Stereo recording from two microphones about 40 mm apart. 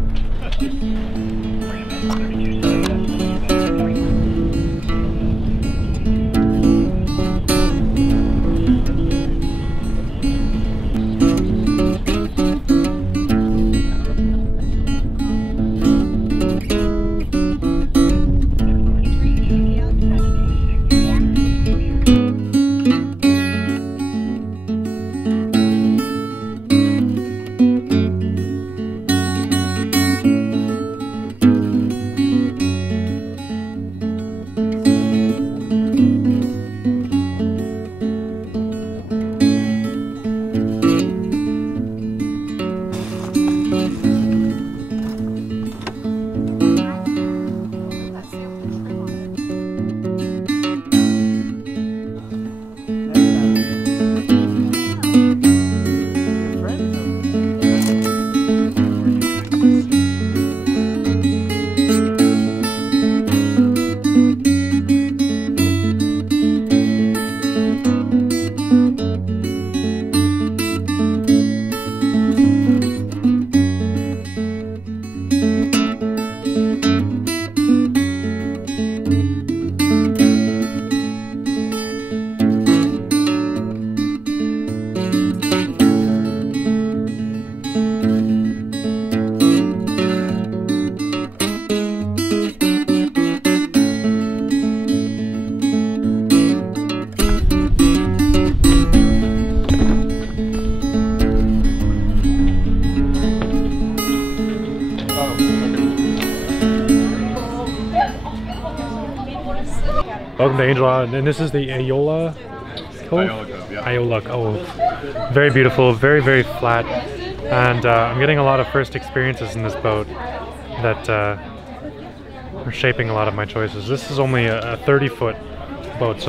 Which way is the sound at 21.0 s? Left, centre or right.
Right.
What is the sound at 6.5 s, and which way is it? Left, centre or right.
Music, right.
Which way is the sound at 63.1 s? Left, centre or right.
Right.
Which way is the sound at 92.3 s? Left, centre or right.
Right.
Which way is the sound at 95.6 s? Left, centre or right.
Right.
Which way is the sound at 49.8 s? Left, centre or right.
Right.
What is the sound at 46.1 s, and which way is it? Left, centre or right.
Music, right.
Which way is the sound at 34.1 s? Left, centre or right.
Right.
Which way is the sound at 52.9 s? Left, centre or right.
Right.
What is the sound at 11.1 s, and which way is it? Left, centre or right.
Music, right.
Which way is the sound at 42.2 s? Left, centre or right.
Right.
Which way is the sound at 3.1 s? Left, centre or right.
Right.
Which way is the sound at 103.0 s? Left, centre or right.
Right.